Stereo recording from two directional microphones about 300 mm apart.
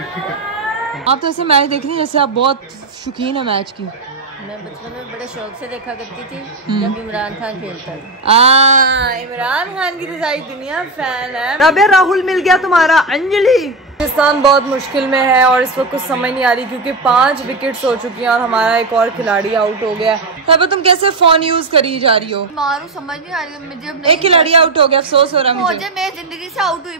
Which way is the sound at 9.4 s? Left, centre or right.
Centre.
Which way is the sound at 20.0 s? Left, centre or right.
Centre.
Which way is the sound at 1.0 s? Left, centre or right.
Centre.